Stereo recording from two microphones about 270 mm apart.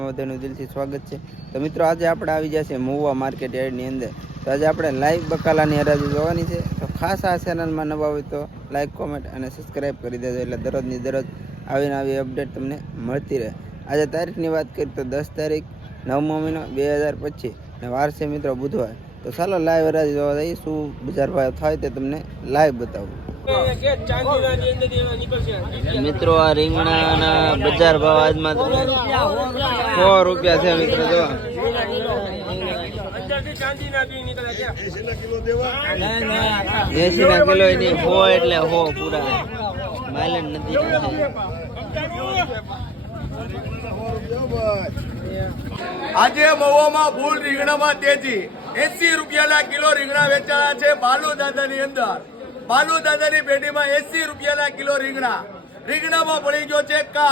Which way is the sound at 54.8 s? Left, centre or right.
Centre.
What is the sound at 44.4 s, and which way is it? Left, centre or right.
Speech, centre.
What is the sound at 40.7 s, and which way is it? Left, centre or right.
Speech, centre.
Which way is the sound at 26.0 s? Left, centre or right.
Centre.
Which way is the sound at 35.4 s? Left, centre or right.
Centre.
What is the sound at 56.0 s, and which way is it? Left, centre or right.
A man's voice, centre.